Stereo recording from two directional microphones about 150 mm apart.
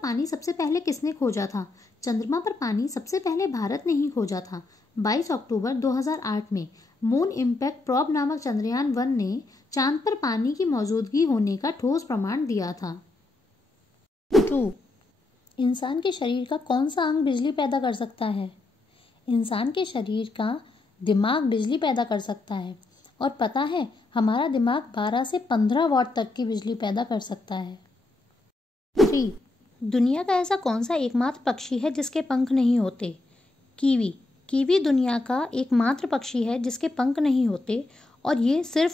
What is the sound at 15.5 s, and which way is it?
Speech, 35° left (ahead or behind).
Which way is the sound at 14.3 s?
Centre (ahead or behind).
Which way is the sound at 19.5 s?
35° left (ahead or behind).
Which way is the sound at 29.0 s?
Centre (ahead or behind).